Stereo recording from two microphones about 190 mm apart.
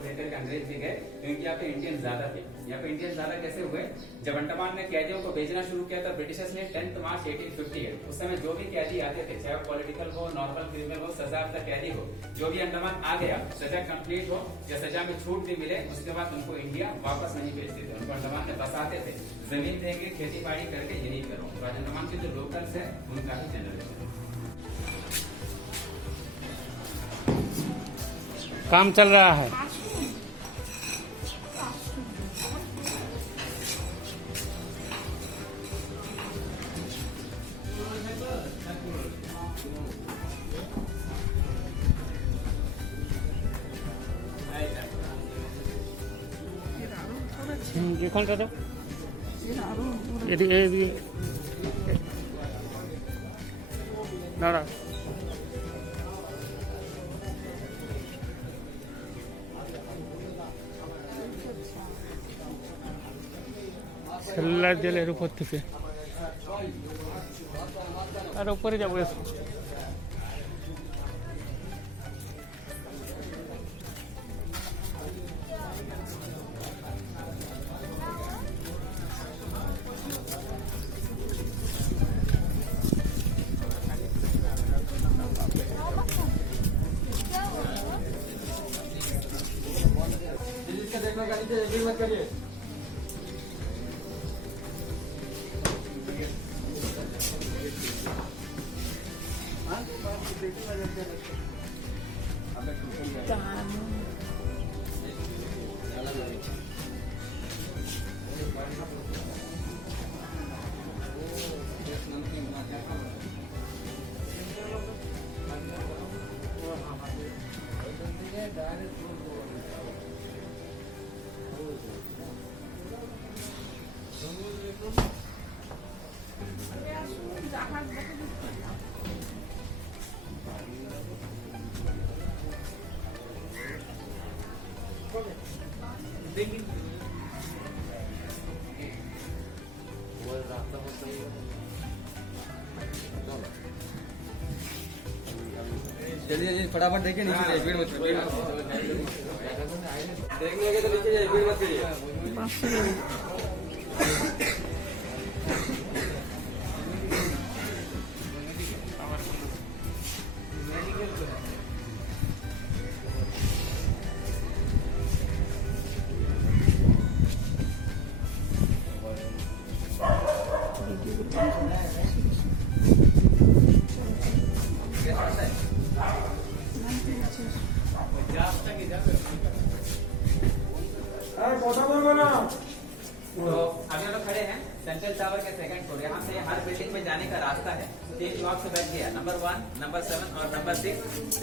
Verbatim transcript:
लेकर अंग्रेज भी गए क्योंकि यहाँ पे इंडियन ज्यादा थे। यहाँ पे इंडियन ज्यादा कैसे हुए, जब अंडमान में कैदियों को भेजना शुरू किया था ब्रिटिशर्स ने टेंथ मार्च अठारह सौ अट्ठावन, उस समय जो भी कैदी आते थे, चाहे पॉलिटिकल हो, नॉर्मल क्रिमिनल हो, सजायाफ्ता कैदी हो, जो भी अंडमान आ गया, सजा कंप्लीट हो या सजा में छूट भी मिले, उसके बाद उनको इंडिया वापस नहीं भेजते थे, उनको अंडमान में बसाते थे, जमीन देंगे, खेती बाड़ी करके यही करो। तो अंडमान के जो लोकल्स है उनका ही जनरेशन काम चल रहा है। দুখন দাদা এটি এই দাঁড়া সেল্লার জেলের উপর থেকে আর উপরে যাবো। जल्दी जल्दी फटाफट देखिए, नीचे जाइए, भीड़ मत करिए, देखने लगे तो नीचे जाइए, भीड़ मत करिए। अभी हम लोग खड़े हैं सेंट्रल टावर के सेकंड फ्लोर। यहाँ से हर बिल्डिंग में जाने का रास्ता है, तीन ब्लॉक से बैठ गया, नंबर वन, नंबर सेवन और नंबर सिक्स।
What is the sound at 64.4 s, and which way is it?
Speech, 10° right (ahead or behind).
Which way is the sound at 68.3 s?
Centre (ahead or behind).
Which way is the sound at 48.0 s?
30° right (ahead or behind).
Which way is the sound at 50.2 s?
25° right (ahead or behind).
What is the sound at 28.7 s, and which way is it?
Speech, 25° right (ahead or behind).